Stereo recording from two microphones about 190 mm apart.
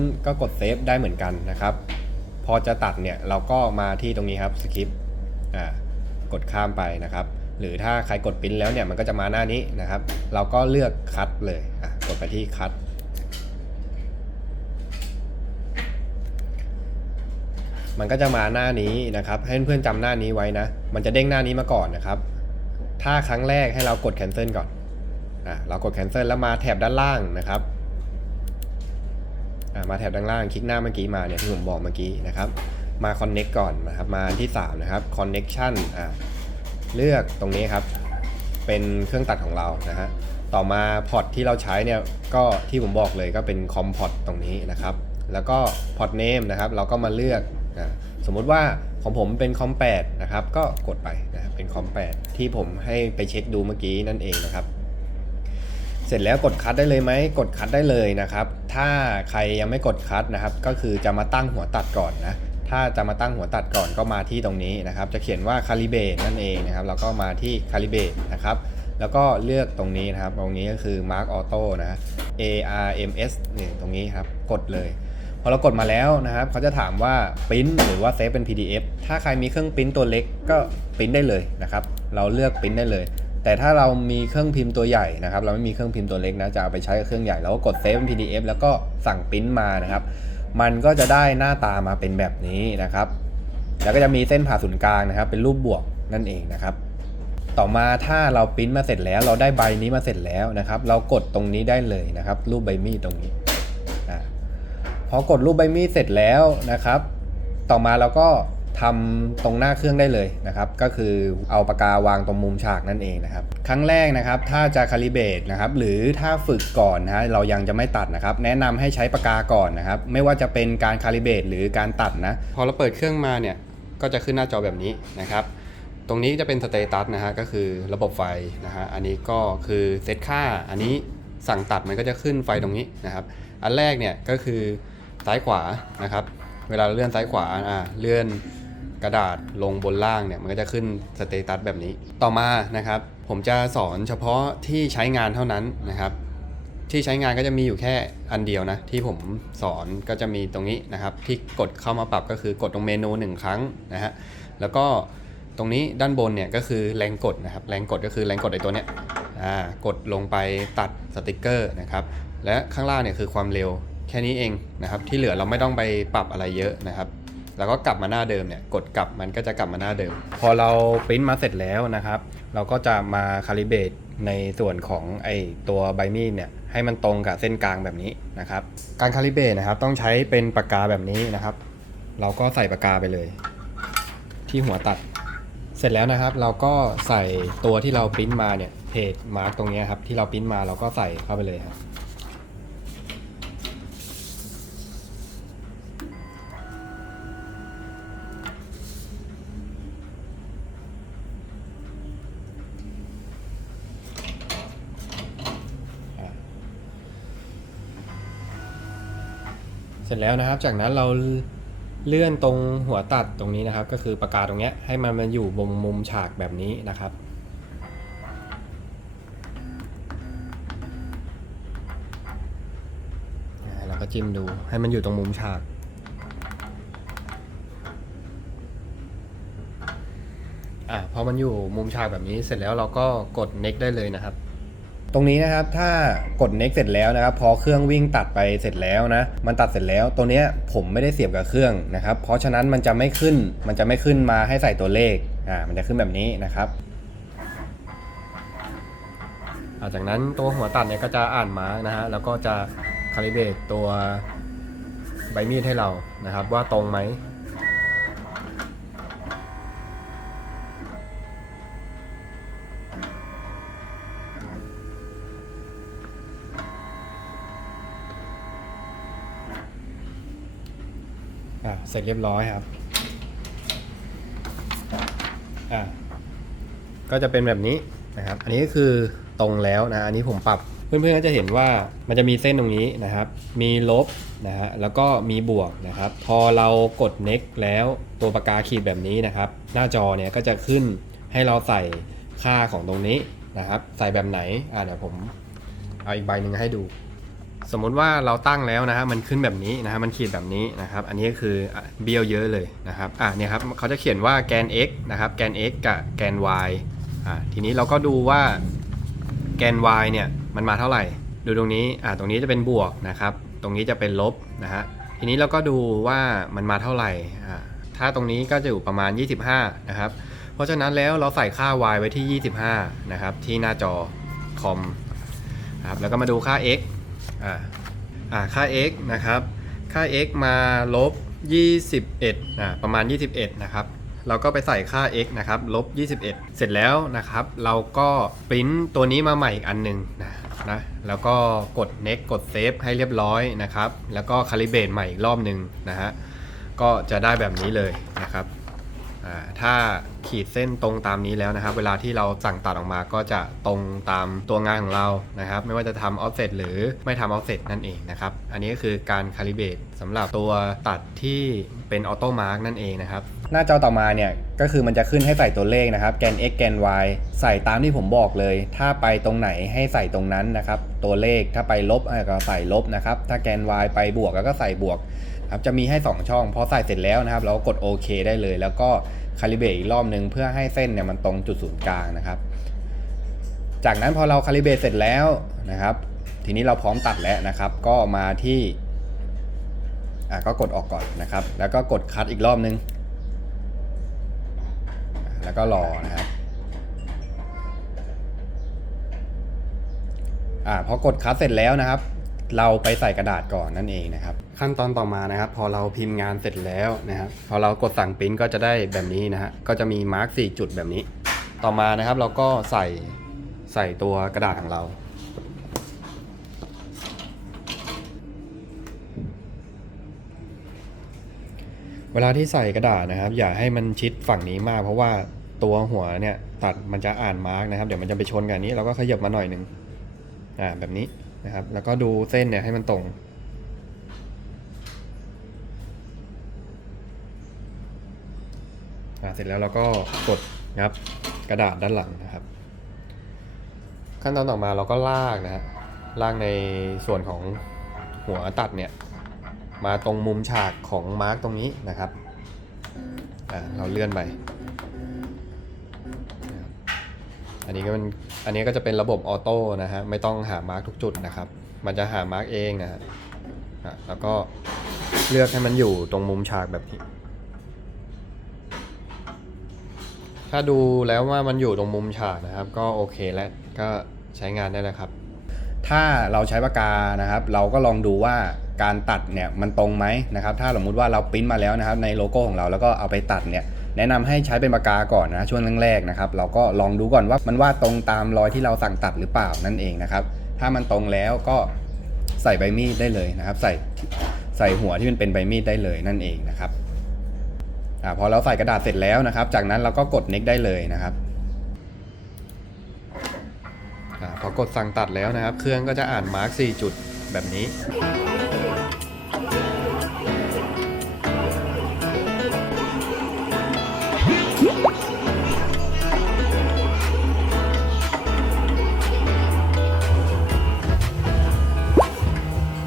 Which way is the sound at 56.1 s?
5° right (ahead or behind).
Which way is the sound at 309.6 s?
Centre (ahead or behind).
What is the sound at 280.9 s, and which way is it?
Speech, 35° right (ahead or behind).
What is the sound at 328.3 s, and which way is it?
Speech, 5° right (ahead or behind).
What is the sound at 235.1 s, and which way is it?
A man's voice, 10° right (ahead or behind).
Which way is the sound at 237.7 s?
10° right (ahead or behind).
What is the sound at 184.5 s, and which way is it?
Speech, 35° right (ahead or behind).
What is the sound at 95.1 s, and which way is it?
A man's voice, 15° right (ahead or behind).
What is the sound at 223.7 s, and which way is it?
Speech, 20° right (ahead or behind).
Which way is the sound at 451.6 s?
20° right (ahead or behind).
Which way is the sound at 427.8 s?
40° right (ahead or behind).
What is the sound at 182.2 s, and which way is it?
Speech, 40° right (ahead or behind).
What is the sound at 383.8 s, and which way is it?
Speech, 5° right (ahead or behind).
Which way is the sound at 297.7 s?
Centre (ahead or behind).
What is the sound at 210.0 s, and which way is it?
Speech, 30° right (ahead or behind).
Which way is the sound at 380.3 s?
5° right (ahead or behind).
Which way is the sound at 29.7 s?
5° right (ahead or behind).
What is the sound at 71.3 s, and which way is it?
Speech, 5° right (ahead or behind).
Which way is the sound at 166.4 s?
Centre (ahead or behind).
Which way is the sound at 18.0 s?
5° right (ahead or behind).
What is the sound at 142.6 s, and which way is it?
Speech, centre (ahead or behind).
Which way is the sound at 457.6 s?
5° right (ahead or behind).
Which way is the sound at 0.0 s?
10° right (ahead or behind).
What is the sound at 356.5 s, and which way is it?
Speech, 5° right (ahead or behind).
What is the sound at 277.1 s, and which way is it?
Speech, 10° right (ahead or behind).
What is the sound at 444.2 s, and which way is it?
Speech, 20° right (ahead or behind).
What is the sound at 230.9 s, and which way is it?
Speech, 5° right (ahead or behind).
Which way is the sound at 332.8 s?
Centre (ahead or behind).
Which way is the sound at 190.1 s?
35° right (ahead or behind).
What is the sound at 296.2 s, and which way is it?
A man's voice, 20° left (ahead or behind).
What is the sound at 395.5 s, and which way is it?
Speech, 5° right (ahead or behind).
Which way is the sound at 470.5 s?
Centre (ahead or behind).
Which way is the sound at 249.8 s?
10° right (ahead or behind).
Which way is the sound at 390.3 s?
5° right (ahead or behind).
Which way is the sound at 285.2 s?
35° right (ahead or behind).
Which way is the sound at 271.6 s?
30° right (ahead or behind).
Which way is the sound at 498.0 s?
5° right (ahead or behind).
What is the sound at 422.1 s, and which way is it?
Speech, 40° right (ahead or behind).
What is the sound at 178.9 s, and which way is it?
Speech, 15° right (ahead or behind).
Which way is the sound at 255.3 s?
15° right (ahead or behind).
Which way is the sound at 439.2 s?
55° right (ahead or behind).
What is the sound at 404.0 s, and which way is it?
Speech, 5° right (ahead or behind).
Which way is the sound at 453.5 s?
Centre (ahead or behind).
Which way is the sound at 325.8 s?
5° right (ahead or behind).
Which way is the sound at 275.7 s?
35° right (ahead or behind).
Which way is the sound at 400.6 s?
5° right (ahead or behind).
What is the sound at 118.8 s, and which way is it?
A man's voice, 5° right (ahead or behind).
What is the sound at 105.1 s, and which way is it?
A man's voice, 15° right (ahead or behind).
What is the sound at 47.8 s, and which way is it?
Speech, centre (ahead or behind).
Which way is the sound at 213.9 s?
30° right (ahead or behind).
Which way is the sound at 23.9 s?
5° right (ahead or behind).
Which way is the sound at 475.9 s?
5° right (ahead or behind).